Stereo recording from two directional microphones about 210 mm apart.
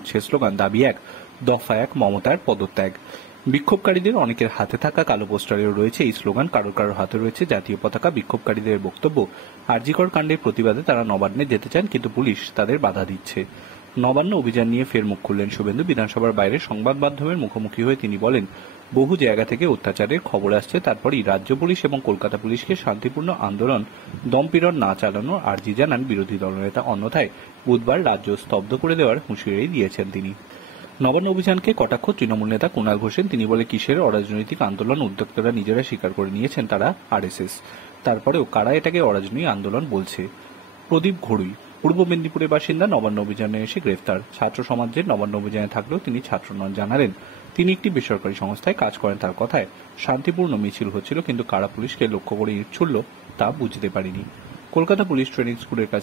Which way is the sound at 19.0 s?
40° right (ahead or behind).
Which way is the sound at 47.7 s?
40° right (ahead or behind).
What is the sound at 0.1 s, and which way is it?
Speech, 45° right (ahead or behind).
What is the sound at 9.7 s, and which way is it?
Speech, 45° right (ahead or behind).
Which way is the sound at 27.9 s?
40° right (ahead or behind).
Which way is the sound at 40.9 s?
35° right (ahead or behind).